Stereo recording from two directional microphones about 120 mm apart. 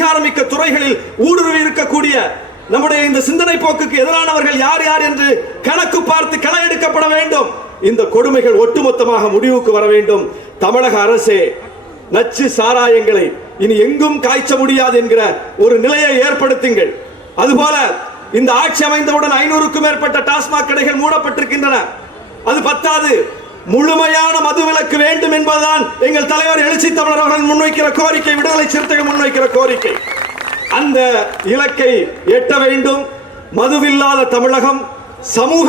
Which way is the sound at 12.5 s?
20° left (ahead or behind).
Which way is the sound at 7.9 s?
20° left (ahead or behind).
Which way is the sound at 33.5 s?
15° left (ahead or behind).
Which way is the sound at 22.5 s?
15° left (ahead or behind).